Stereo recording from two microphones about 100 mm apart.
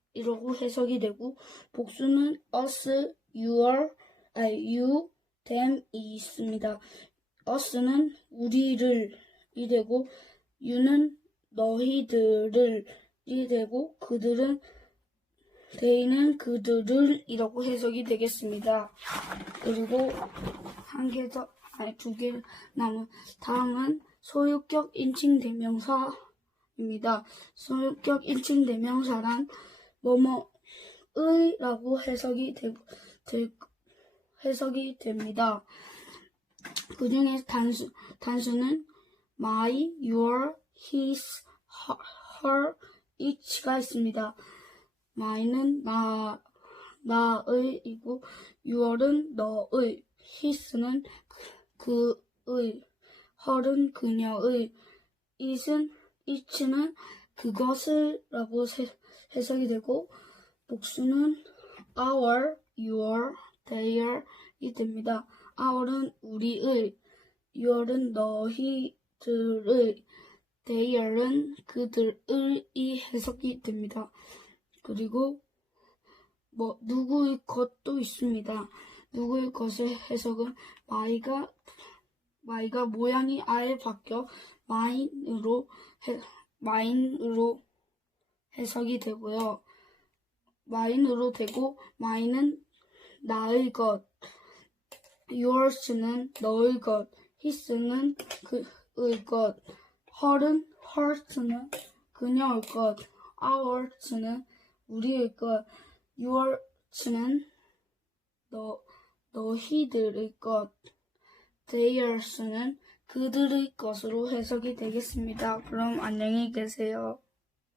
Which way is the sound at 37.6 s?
45° left (ahead or behind).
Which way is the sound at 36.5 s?
50° left (ahead or behind).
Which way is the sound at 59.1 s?
40° left (ahead or behind).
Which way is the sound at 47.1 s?
50° left (ahead or behind).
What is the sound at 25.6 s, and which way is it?
Speech, 35° left (ahead or behind).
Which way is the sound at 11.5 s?
60° left (ahead or behind).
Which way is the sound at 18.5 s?
40° left (ahead or behind).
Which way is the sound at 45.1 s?
50° left (ahead or behind).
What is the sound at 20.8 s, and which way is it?
Speech, 45° left (ahead or behind).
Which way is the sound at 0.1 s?
60° left (ahead or behind).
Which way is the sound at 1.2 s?
45° left (ahead or behind).